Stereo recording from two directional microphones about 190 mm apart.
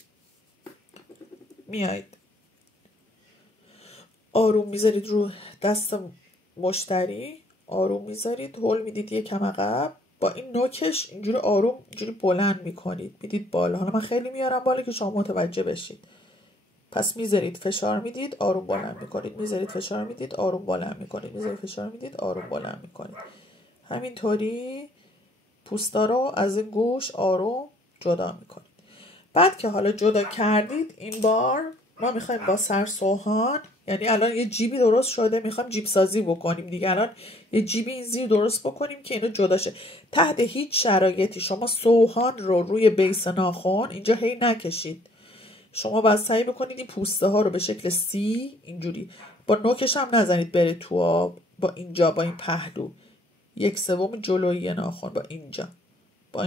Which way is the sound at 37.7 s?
30° left (ahead or behind).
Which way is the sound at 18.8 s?
25° left (ahead or behind).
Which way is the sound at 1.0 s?
35° left (ahead or behind).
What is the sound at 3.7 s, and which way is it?
Speech, 35° left (ahead or behind).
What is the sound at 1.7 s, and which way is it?
Speech, 35° left (ahead or behind).